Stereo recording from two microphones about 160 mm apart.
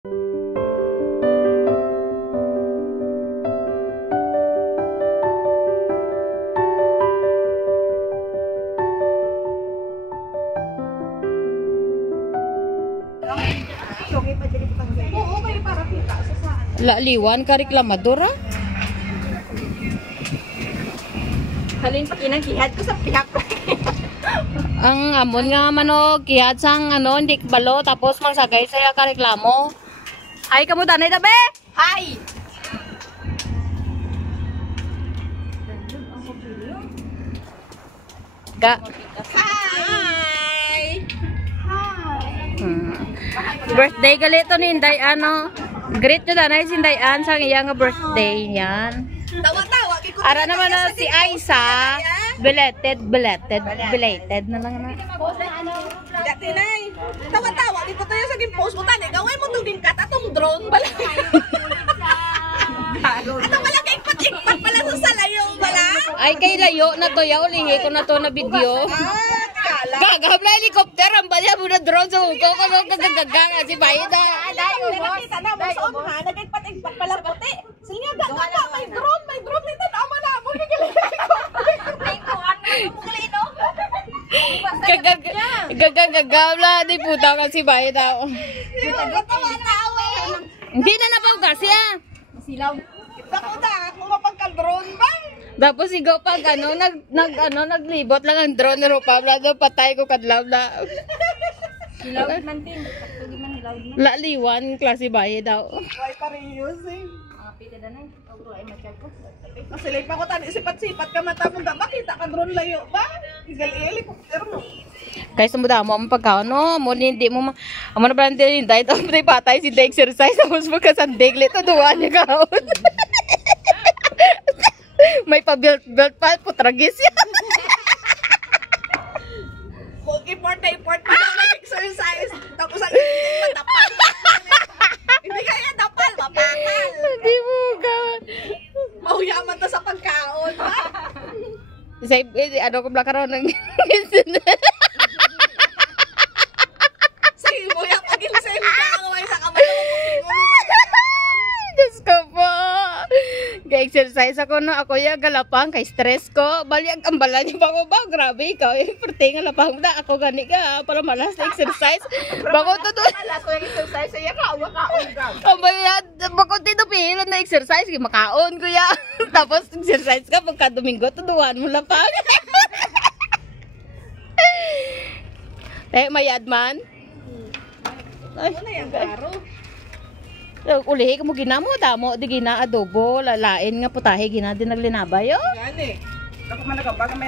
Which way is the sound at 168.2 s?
25° left (ahead or behind).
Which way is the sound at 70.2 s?
60° left (ahead or behind).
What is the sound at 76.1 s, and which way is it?
A woman's voice, 35° left (ahead or behind).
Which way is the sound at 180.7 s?
50° left (ahead or behind).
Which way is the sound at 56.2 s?
75° left (ahead or behind).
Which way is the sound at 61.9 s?
90° left.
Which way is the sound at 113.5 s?
45° left (ahead or behind).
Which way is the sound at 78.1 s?
30° left (ahead or behind).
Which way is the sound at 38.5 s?
25° left (ahead or behind).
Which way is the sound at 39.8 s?
30° left (ahead or behind).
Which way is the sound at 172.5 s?
30° left (ahead or behind).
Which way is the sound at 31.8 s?
Centre (ahead or behind).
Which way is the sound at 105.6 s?
70° left (ahead or behind).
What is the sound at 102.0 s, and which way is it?
A woman's voice, 85° left.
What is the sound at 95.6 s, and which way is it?
A woman's voice, 90° left.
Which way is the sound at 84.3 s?
45° left (ahead or behind).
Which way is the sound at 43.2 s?
10° left (ahead or behind).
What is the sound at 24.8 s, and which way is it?
Speech, 45° left (ahead or behind).